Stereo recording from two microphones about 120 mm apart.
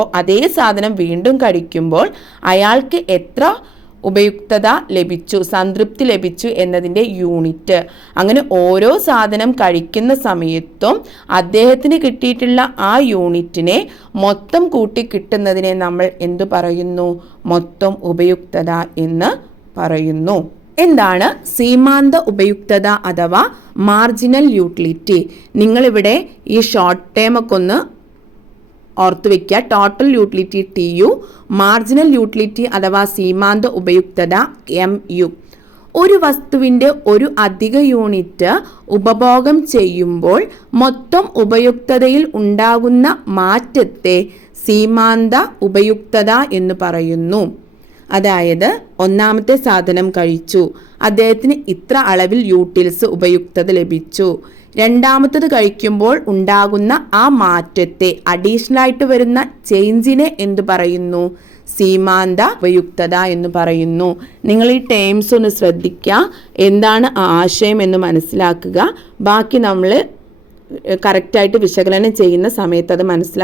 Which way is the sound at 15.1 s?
20° right (ahead or behind).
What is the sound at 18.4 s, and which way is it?
Speech, 20° right (ahead or behind).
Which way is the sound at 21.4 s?
25° right (ahead or behind).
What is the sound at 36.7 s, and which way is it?
A woman's voice, 20° right (ahead or behind).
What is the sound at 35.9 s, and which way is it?
Speech, 20° right (ahead or behind).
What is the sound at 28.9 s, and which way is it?
Speech, 20° right (ahead or behind).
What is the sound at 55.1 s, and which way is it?
A woman's voice, 30° right (ahead or behind).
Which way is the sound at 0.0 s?
10° right (ahead or behind).